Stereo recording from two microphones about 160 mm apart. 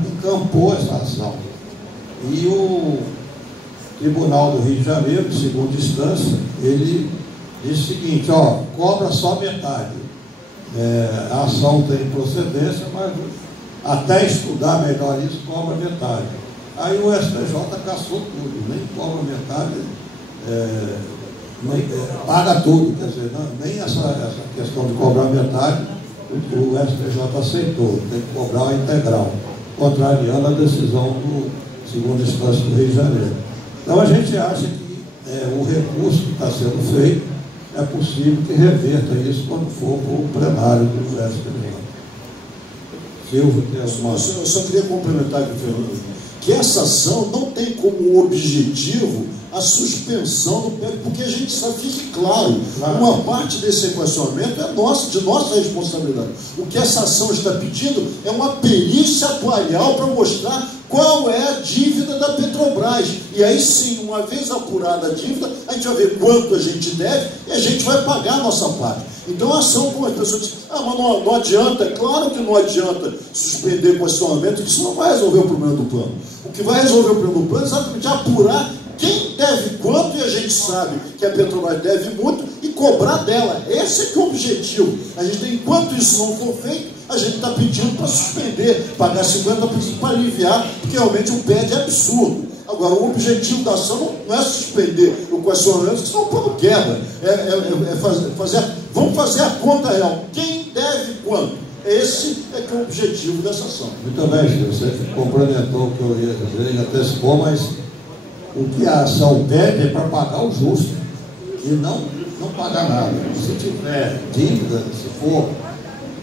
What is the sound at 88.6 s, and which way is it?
A man's voice, 25° left (ahead or behind).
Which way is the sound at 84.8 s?
20° left (ahead or behind).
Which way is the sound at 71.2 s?
20° left (ahead or behind).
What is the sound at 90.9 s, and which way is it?
A man's voice, 20° left (ahead or behind).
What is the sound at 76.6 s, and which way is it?
A man's voice, 20° left (ahead or behind).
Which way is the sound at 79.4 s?
20° left (ahead or behind).